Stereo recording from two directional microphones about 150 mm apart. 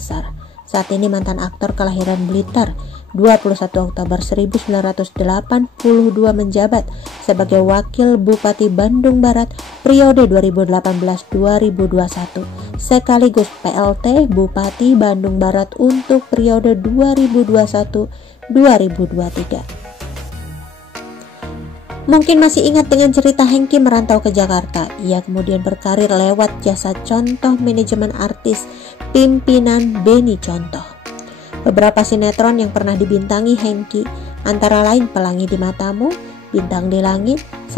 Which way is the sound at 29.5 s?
45° left (ahead or behind).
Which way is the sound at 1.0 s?
35° left (ahead or behind).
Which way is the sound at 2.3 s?
40° left (ahead or behind).